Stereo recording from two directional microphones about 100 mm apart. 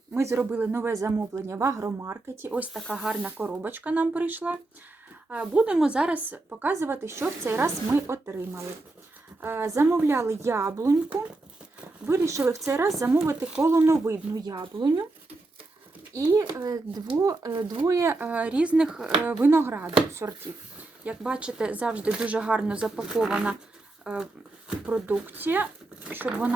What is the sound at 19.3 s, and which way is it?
Speech, 20° right (ahead or behind).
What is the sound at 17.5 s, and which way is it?
Speech, 50° right (ahead or behind).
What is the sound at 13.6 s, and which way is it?
Speech, 30° right (ahead or behind).